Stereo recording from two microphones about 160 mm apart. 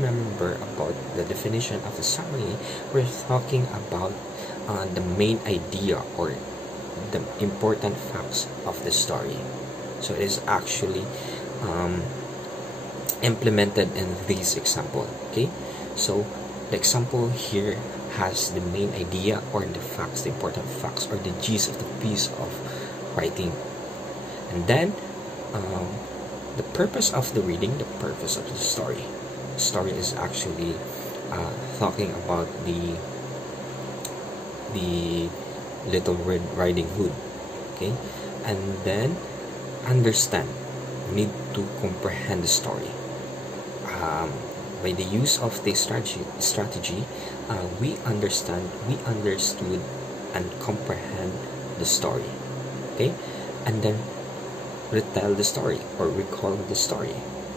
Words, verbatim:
Remember about the definition of the summary, we're talking about uh, the main idea or the important facts of the story. So it is actually um, implemented in this example. Okay, so the example here has the main idea or the facts, the important facts or the gist of the piece of writing, and then um, the purpose of the reading, the purpose of the story. The story is actually uh, talking about the the Little Red Riding Hood. Okay, and then understand. We need to comprehend the story. Um, by the use of the strategy, strategy, uh, we understand, we understood, and comprehend the story. Okay, and then retell the story or recall the story.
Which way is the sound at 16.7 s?
5° left (ahead or behind).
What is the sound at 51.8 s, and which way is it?
Speech, 5° left (ahead or behind).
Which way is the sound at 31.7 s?
5° left (ahead or behind).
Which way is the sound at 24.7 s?
5° left (ahead or behind).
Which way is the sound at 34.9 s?
5° left (ahead or behind).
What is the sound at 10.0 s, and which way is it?
Speech, 5° left (ahead or behind).